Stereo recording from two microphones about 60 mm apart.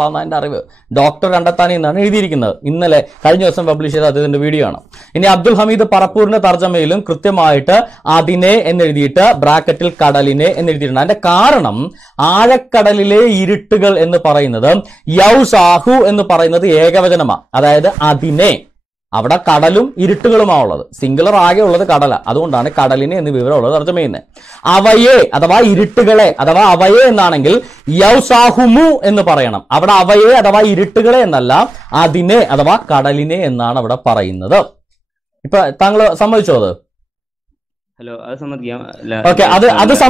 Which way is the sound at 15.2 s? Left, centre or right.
Centre.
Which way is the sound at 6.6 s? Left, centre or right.
Left.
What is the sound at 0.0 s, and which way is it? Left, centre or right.
Speech, centre.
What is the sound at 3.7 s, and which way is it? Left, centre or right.
Speech, centre.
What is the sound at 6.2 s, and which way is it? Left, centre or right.
Speech, centre.